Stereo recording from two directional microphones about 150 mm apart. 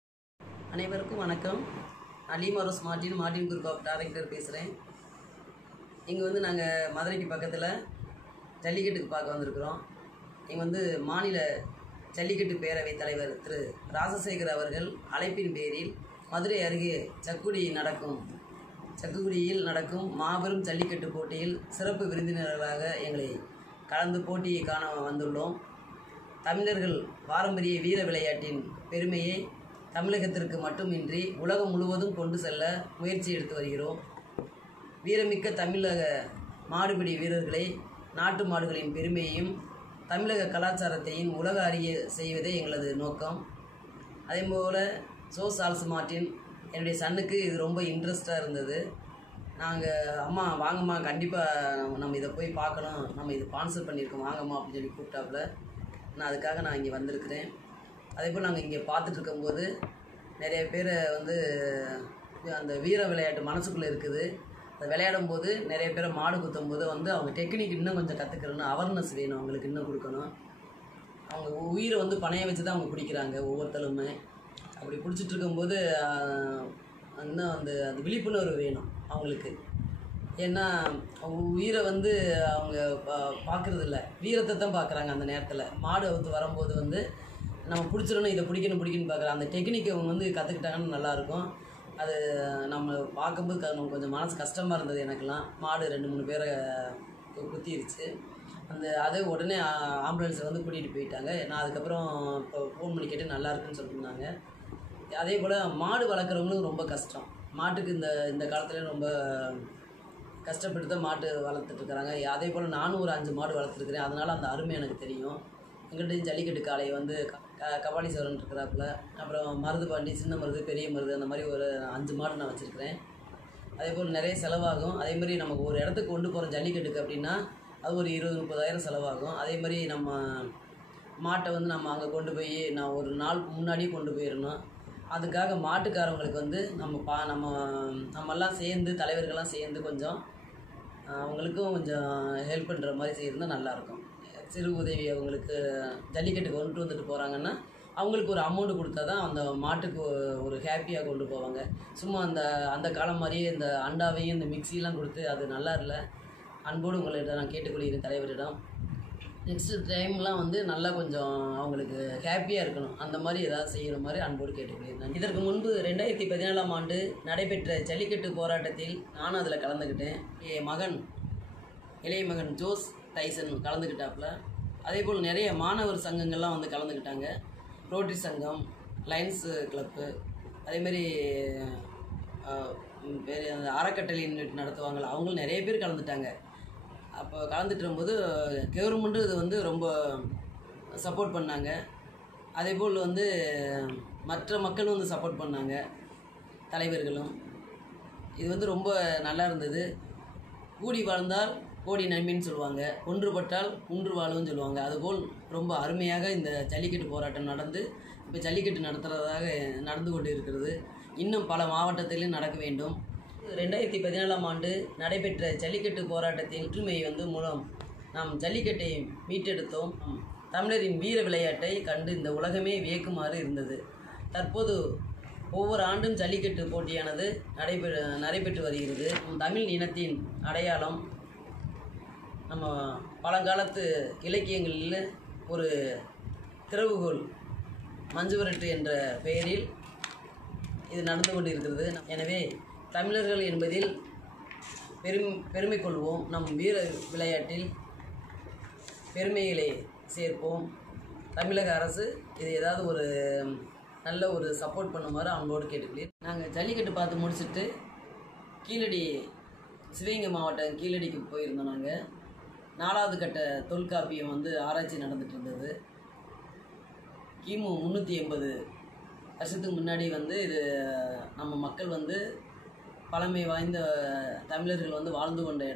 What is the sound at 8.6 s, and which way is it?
A man's voice, 25° right (ahead or behind).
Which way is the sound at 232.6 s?
5° left (ahead or behind).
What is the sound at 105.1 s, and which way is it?
A man's voice, centre (ahead or behind).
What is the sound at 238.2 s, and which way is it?
Speech, 5° left (ahead or behind).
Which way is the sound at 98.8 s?
Centre (ahead or behind).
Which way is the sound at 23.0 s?
25° right (ahead or behind).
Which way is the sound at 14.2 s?
20° right (ahead or behind).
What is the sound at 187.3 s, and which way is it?
Speech, centre (ahead or behind).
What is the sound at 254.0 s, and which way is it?
A man's voice, 10° left (ahead or behind).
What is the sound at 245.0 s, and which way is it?
A man's voice, 5° left (ahead or behind).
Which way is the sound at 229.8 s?
5° left (ahead or behind).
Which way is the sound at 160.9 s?
5° left (ahead or behind).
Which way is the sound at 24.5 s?
20° right (ahead or behind).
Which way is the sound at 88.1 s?
Centre (ahead or behind).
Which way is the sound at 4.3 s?
25° right (ahead or behind).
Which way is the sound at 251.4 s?
10° left (ahead or behind).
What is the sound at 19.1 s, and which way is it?
A man's voice, 20° right (ahead or behind).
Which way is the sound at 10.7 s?
25° right (ahead or behind).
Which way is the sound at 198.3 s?
5° left (ahead or behind).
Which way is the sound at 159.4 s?
5° left (ahead or behind).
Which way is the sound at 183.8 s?
5° left (ahead or behind).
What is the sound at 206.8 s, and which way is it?
Speech, centre (ahead or behind).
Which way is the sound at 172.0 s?
5° left (ahead or behind).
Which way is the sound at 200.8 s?
Centre (ahead or behind).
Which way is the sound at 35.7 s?
20° right (ahead or behind).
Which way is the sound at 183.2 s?
5° left (ahead or behind).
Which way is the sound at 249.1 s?
10° left (ahead or behind).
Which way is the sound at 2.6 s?
25° right (ahead or behind).